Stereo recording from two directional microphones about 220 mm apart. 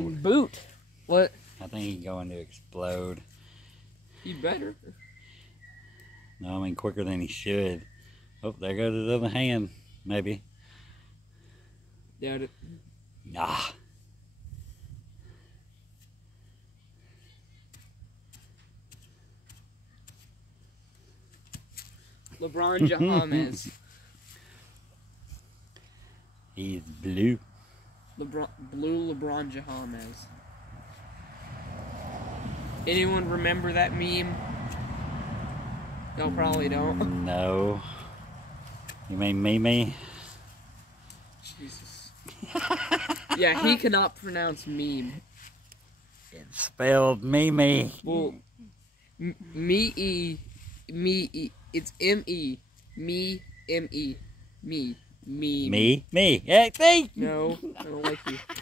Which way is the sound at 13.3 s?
Centre (ahead or behind).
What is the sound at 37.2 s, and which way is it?
Speech, 5° right (ahead or behind).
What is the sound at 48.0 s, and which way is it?
Speech, 45° left (ahead or behind).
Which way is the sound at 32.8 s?
45° left (ahead or behind).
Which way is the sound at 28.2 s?
50° left (ahead or behind).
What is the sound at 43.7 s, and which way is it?
Speech, 45° left (ahead or behind).